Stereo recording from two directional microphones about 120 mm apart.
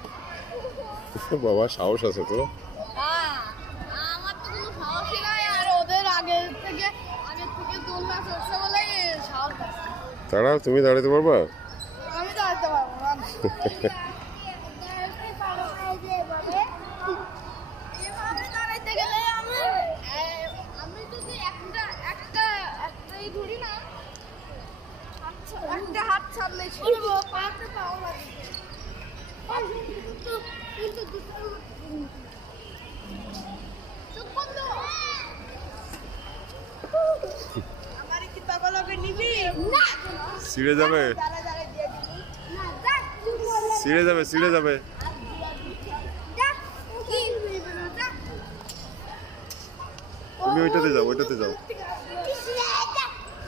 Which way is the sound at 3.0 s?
5° left (ahead or behind).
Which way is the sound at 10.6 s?
25° left (ahead or behind).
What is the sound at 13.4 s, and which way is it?
Speech, 30° left (ahead or behind).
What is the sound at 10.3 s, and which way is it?
Speech, 10° left (ahead or behind).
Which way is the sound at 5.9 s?
15° left (ahead or behind).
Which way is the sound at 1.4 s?
40° left (ahead or behind).